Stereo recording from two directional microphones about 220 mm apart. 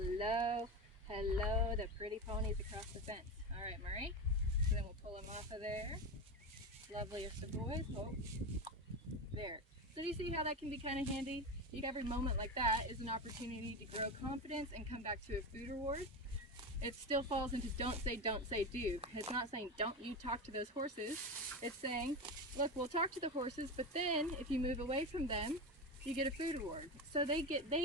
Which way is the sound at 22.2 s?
15° right (ahead or behind).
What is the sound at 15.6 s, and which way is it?
Speech, 25° right (ahead or behind).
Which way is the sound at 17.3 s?
25° right (ahead or behind).